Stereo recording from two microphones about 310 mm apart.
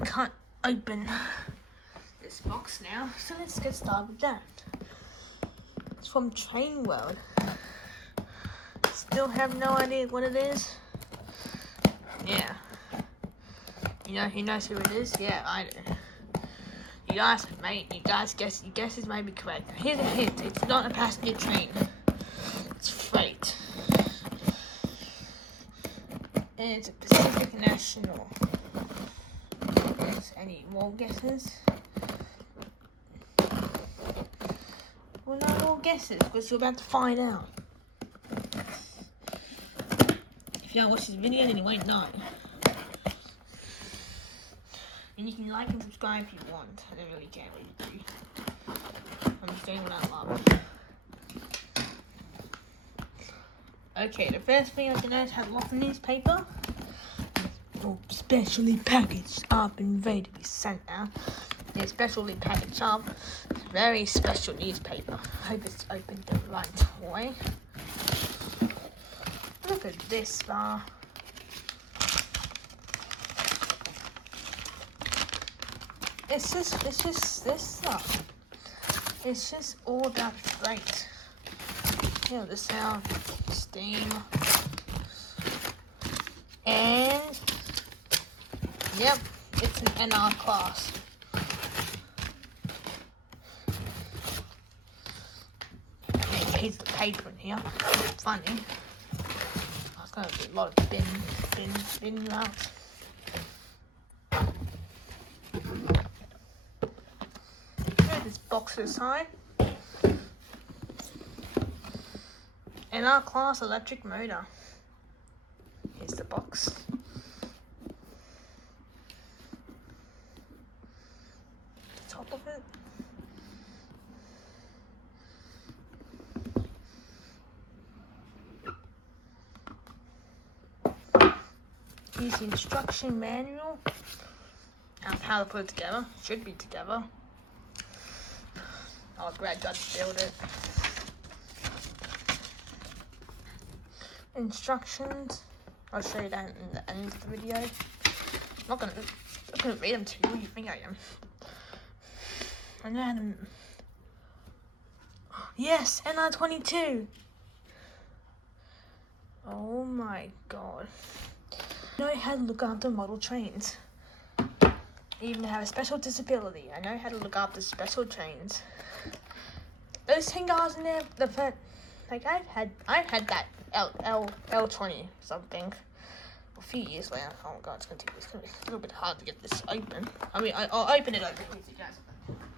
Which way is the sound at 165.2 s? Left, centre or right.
Centre.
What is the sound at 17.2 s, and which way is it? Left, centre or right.
A woman's voice, centre.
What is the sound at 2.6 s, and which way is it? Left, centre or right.
A woman's voice, centre.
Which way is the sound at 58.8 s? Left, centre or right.
Centre.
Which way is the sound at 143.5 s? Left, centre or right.
Centre.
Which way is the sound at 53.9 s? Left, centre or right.
Right.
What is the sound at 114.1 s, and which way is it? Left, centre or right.
Speech, centre.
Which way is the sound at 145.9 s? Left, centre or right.
Centre.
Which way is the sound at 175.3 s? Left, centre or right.
Centre.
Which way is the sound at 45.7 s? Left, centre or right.
Right.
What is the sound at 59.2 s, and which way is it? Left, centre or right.
A woman's voice, centre.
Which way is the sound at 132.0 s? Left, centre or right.
Centre.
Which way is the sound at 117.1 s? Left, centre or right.
Centre.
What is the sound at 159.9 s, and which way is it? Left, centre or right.
Speech, centre.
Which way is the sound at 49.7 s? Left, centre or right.
Right.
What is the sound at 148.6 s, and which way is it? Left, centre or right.
A woman's voice, centre.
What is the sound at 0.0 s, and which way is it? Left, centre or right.
Speech, centre.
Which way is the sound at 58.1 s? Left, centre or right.
Centre.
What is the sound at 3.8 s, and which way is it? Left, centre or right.
A woman's voice, centre.